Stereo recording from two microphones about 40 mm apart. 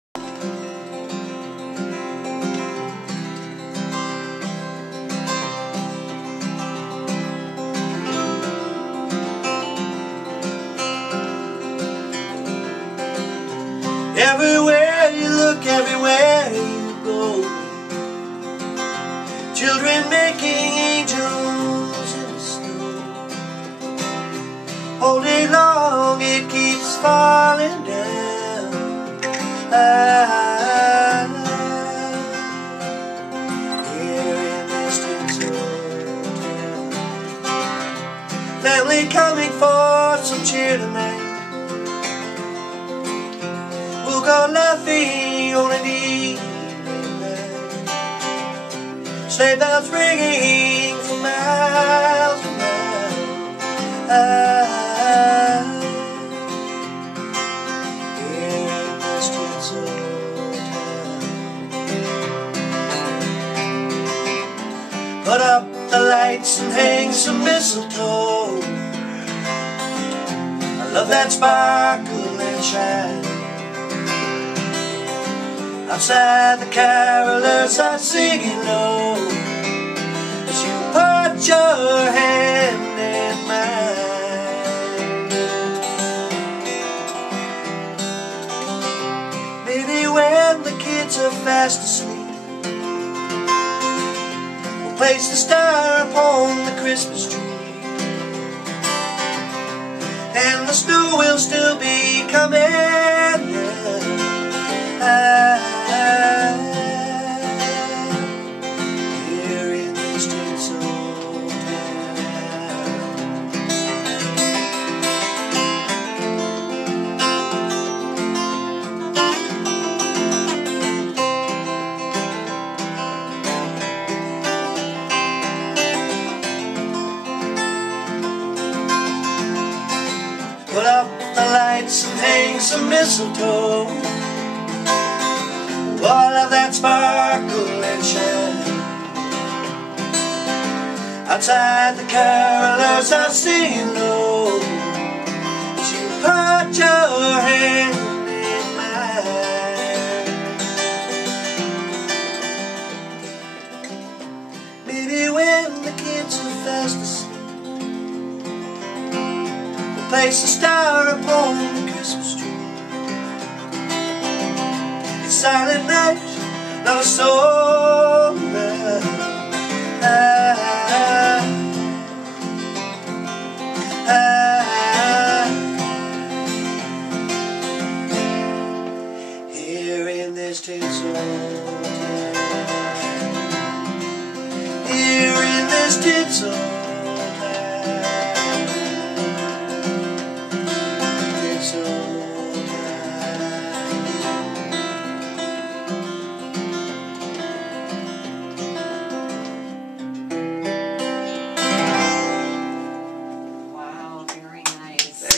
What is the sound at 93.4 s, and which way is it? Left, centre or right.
Music, centre.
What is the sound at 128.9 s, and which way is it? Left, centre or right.
Music, centre.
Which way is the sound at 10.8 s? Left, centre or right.
Centre.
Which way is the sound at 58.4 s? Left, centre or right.
Centre.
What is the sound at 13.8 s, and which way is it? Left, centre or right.
Music, centre.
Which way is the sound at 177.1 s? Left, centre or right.
Centre.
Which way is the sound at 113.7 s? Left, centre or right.
Centre.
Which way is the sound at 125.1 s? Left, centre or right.
Centre.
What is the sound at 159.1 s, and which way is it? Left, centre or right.
Music, centre.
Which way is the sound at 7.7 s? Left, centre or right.
Centre.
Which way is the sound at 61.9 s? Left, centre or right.
Centre.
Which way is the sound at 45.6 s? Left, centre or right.
Centre.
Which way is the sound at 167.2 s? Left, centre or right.
Centre.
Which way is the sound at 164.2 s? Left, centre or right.
Centre.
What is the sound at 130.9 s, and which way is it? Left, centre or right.
Music, centre.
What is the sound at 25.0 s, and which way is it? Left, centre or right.
Music, centre.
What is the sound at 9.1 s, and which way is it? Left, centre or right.
Music, centre.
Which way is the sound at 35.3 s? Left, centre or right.
Left.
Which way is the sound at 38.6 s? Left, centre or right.
Centre.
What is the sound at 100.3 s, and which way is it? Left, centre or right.
Music, centre.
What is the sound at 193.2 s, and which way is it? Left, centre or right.
Music, centre.